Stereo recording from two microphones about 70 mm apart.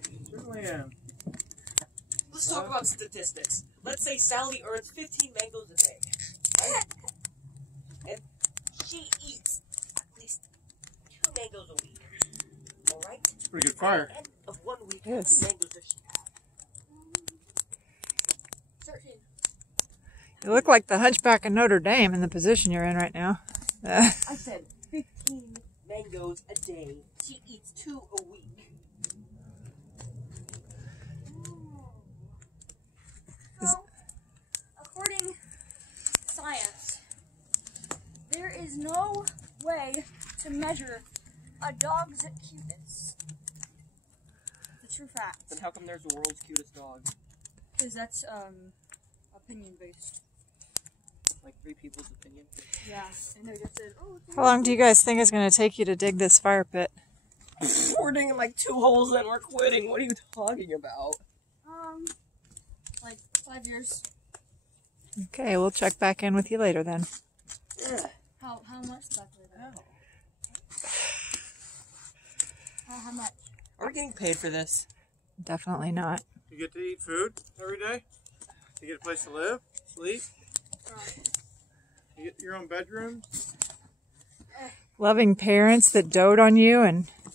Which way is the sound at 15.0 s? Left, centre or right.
Right.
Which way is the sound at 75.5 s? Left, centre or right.
Right.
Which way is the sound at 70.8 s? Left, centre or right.
Centre.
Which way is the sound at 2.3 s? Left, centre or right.
Left.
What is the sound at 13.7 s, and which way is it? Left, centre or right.
Speech, right.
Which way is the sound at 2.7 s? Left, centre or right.
Left.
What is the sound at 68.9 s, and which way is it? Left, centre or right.
A woman's voice, left.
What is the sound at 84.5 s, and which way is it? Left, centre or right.
A woman's voice, right.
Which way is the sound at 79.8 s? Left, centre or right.
Centre.